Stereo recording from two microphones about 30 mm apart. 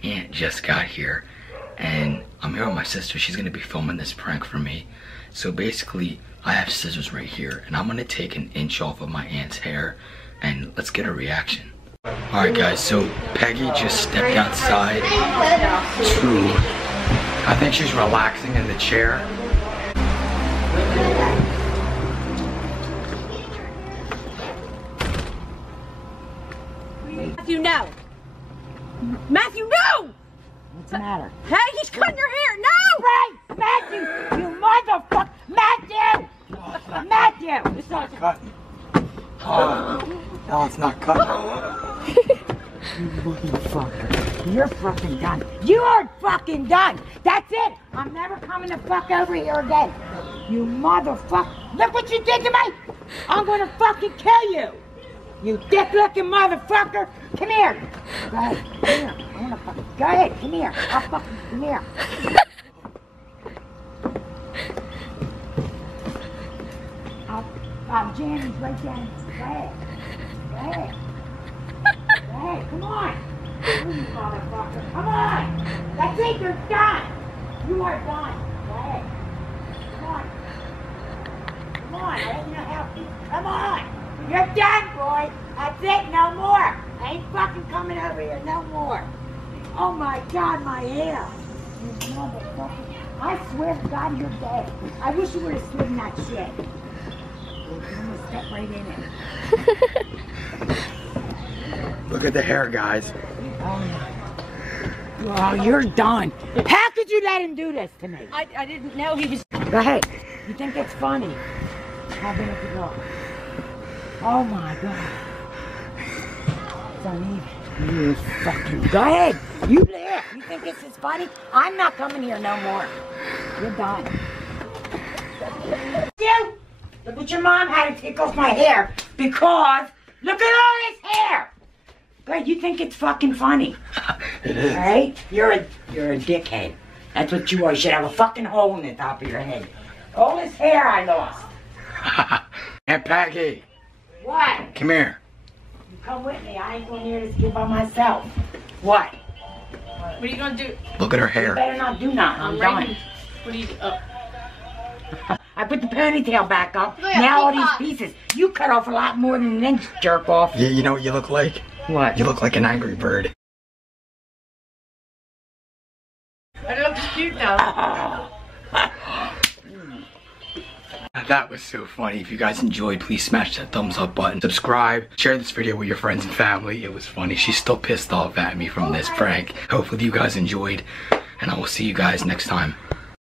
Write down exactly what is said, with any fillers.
Aunt just got here, and I'm here with my sister. She's gonna be filming this prank for me. So basically, I have scissors right here, and I'm gonna take an inch off of my aunt's hair, and let's get a reaction. Alright guys, so Peggy just stepped outside to, I think she's relaxing in the chair. Matthew, no! Matthew, no! What's the matter? Hey, he's cutting your hair, no! Right, Matthew, you motherfucker! Matthew! Matthew! It's not cutting. Oh, no, it's not cutting. You motherfucker. You're fucking done. You are fucking done. That's it. I'm never coming the fuck over here again. You motherfucker. Look what you did to me. I'm gonna fucking kill you. You dick-looking motherfucker! Come here! Go ahead, come here. I wanna fucking... Go ahead, come here. I'll fucking... Come here. I'll... Oh, Janny's right down. Go ahead. Go ahead. Go ahead, come on! You motherfucker, come on! That's it, you're done! You are done. Go ahead. Come on. Come on, I ain't gonna help you. Come on! You're done, boy. That's it, no more. I ain't fucking coming over here, no more. Oh my God, my hair. You motherfucker. I swear to God, you're dead. I wish you would have slid in that shit. I'm gonna step right in it. Look at the hair, guys. Oh, oh, you're done. How could you let him do this to me? I, I didn't know he was... Go ahead. You think that's funny? How big it go? Oh my God. Sonny, you fucking... Go ahead. You there. You think this is funny? I'm not coming here no more. You're done. You! Look what your mom had to take off my hair because look at all this hair! God, you think it's fucking funny. It is. Alright? You're a, you're a dickhead. That's what you are. You should have a fucking hole in the top of your head. All this hair I lost. Aunt Peggy. What? Come here. You come with me. I ain't going near this kid by myself. What? What are you going to do? Look at her hair. You better not do nothing. I'm, I'm done. What are you doing? Oh. I put the ponytail back up. Yeah, now all these off. pieces. You cut off a lot more than an inch, jerk off. Yeah, you know what you look like? What? You look like an angry bird. It looks cute now. That was so funny. If you guys enjoyed, please smash that thumbs up button. Subscribe. Share this video with your friends and family. It was funny. She's still pissed off at me from this prank. Hopefully you guys enjoyed. And I will see you guys next time.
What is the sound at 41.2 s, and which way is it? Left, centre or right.
A woman's voice, left.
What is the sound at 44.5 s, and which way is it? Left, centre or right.
A man's voice, centre.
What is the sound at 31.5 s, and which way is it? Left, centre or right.
Speech, left.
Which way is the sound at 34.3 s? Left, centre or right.
Centre.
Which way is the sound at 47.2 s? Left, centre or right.
Left.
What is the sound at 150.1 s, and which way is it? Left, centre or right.
A man's voice, left.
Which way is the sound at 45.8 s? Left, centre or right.
Centre.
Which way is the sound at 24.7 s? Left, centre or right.
Left.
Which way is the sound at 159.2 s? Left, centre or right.
Centre.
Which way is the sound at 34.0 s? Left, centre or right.
Left.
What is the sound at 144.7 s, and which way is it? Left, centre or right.
Speech, centre.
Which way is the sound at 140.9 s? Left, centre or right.
Centre.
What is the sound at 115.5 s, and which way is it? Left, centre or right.
Gasp, centre.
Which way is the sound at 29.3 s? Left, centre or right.
Left.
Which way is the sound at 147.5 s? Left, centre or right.
Left.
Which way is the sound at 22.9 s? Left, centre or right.
Left.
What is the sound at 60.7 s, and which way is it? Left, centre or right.
Speech, centre.